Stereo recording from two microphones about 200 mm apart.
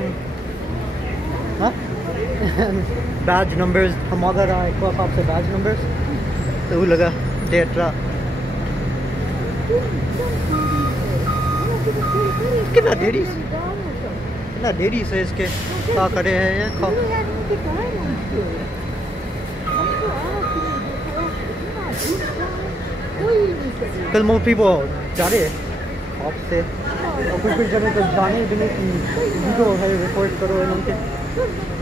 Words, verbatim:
हाँ बैज नंबर्स हमारा रहा एक बार आपसे बैज नंबर्स तो वो लगा डेट्रा कितना देरी कितना देरी से इसके क्या करे हैं ये खा कल मोस्ट पीपल जा रहे हैं आपसे और कुछ कुछ जगह तो जाने भी नहीं वीडियो है रिकॉर्ड करो इनके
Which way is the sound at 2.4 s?
20° right (ahead or behind).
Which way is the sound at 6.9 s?
Centre (ahead or behind).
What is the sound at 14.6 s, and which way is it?
Speech, 15° left (ahead or behind).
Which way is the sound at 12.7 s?
5° left (ahead or behind).